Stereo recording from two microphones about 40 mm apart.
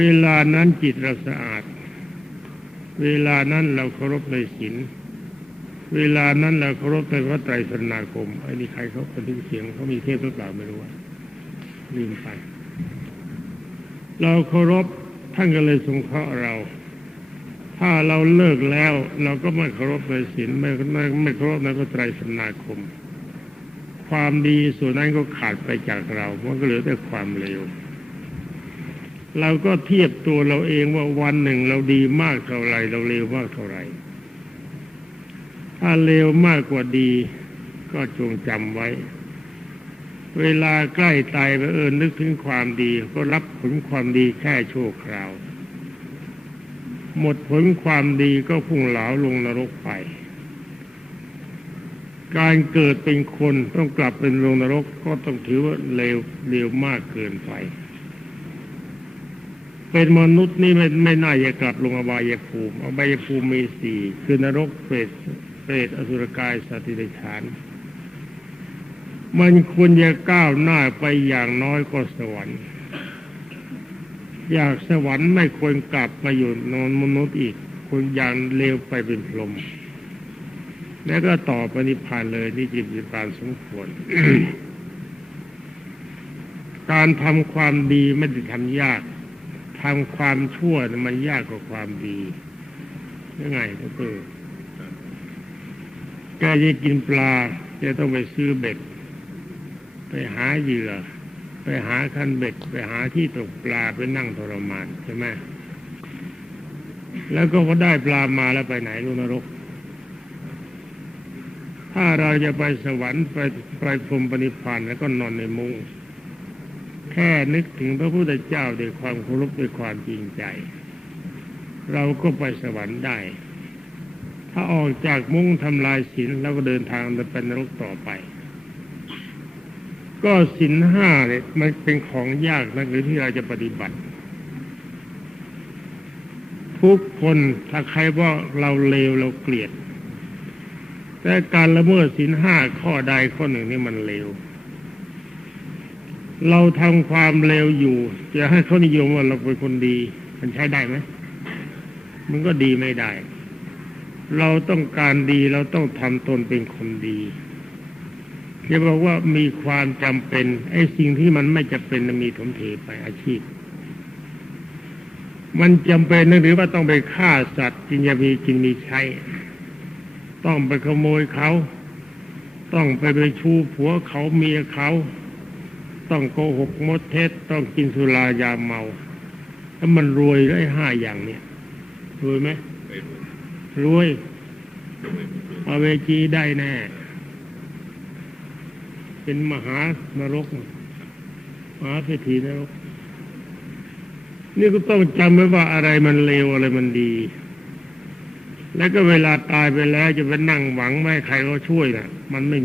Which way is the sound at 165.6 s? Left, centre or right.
Centre.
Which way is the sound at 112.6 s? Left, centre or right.
Centre.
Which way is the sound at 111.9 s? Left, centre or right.
Centre.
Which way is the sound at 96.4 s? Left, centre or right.
Centre.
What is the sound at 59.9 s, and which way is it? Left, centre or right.
A man's voice, centre.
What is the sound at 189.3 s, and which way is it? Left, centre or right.
A man's voice, centre.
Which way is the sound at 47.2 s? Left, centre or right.
Centre.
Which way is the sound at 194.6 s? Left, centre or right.
Centre.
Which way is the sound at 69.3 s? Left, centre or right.
Centre.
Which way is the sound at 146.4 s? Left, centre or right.
Centre.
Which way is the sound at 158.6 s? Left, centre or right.
Centre.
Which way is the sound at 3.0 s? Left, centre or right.
Centre.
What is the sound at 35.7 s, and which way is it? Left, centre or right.
A man's voice, centre.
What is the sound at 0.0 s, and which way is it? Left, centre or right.
A man's voice, centre.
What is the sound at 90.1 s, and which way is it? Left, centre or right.
Speech, centre.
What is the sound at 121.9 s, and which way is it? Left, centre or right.
A man's voice, centre.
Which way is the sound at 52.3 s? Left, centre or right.
Centre.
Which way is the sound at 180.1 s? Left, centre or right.
Centre.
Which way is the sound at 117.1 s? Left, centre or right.
Centre.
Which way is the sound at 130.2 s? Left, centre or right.
Centre.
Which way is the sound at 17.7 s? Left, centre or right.
Centre.